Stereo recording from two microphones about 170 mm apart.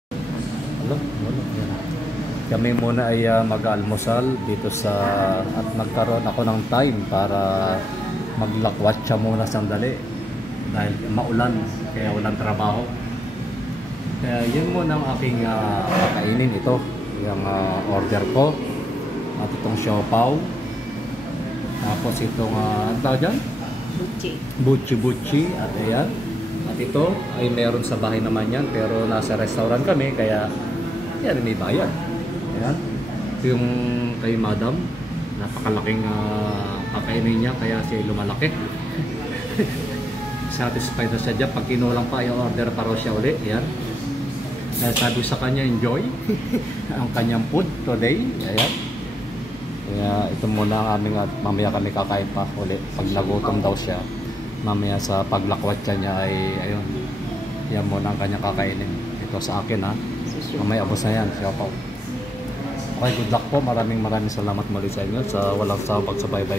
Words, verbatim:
Hello, hello. Kami muna ay uh, mag-almusal dito sa at nagkaroon ako ng time para maglakwatsa muna sandali dahil maulan kaya walang trabaho. Kaya yun muna ang aking uh, kakainin. Ito yung uh, order ko at itong siopaw, tapos itong uh, ano dyan? Buchi. Buchi buchi at ayan. At ito ay meron sa bahay naman yan pero nasa restaurant kami kaya yan may bayad. Ayan. Ito yung kay madam, napakalaking uh, kakainin niya kaya siya lumalaki. Satisfied na siya dyan. Pag kinulang pa yung order para siya ulit. Ayan. Dahil sabi sa kanya, enjoy ang kanyang food today. Ayan. Kaya ito muna ang aming at mamaya kami kakain pa ulit. Pag nagutom daw siya, mamaya sa paglakwatsa niya ay ayun. Yan muna ang kanyang kakainin. Ito sa akin ha. Mamaya abos na yan. Siya po. Okay, good luck po. Maraming maraming salamat muli sa inyo sa walang sawang pagsubaybay.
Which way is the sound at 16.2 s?
20° left (ahead or behind).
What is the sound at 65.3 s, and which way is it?
A man's voice, 10° left (ahead or behind).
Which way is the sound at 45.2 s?
5° left (ahead or behind).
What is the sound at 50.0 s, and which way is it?
Speech, 20° left (ahead or behind).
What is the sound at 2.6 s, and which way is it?
Speech, 15° left (ahead or behind).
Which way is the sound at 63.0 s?
15° left (ahead or behind).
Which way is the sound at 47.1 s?
15° left (ahead or behind).